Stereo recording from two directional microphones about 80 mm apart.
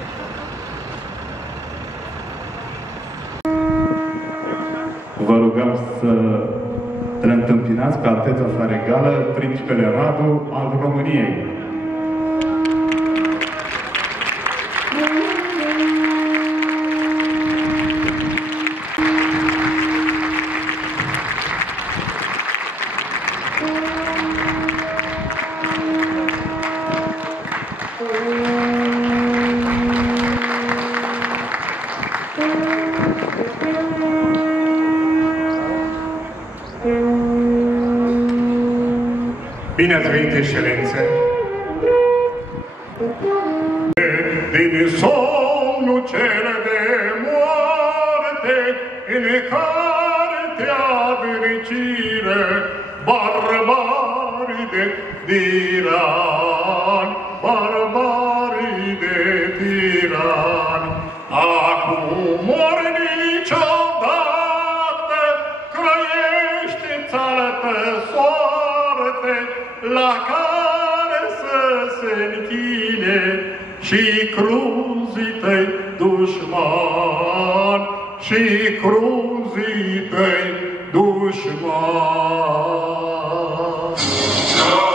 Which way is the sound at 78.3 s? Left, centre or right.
Centre.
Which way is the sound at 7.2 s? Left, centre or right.
Centre.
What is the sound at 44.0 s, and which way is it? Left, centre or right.
Opera, centre.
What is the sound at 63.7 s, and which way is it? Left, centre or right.
Music, centre.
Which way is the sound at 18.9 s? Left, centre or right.
Centre.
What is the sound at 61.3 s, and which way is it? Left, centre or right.
Chant, centre.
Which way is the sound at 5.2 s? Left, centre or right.
Centre.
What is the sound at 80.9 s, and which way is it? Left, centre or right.
Music, centre.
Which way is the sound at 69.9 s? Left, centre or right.
Centre.